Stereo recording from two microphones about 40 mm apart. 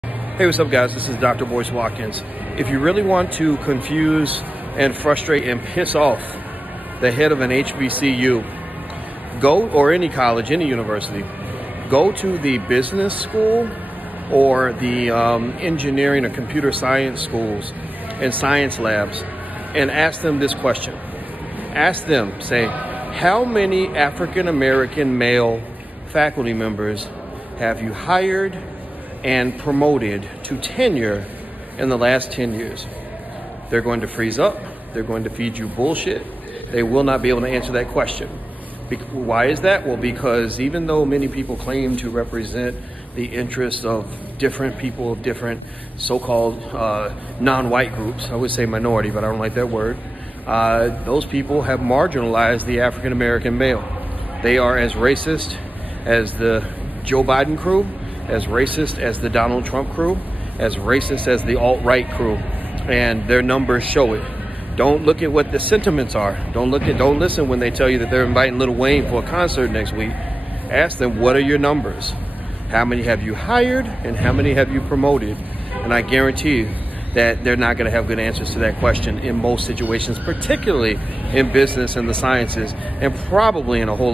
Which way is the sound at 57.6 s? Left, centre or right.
Right.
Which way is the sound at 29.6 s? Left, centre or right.
Right.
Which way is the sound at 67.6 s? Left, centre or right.
Left.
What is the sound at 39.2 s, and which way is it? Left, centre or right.
A man's voice, centre.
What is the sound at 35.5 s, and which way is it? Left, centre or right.
Speech, right.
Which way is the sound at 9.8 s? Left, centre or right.
Centre.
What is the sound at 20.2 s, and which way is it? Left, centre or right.
Speech, right.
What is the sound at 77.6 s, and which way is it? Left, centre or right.
A man's voice, centre.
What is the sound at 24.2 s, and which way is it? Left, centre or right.
Speech, right.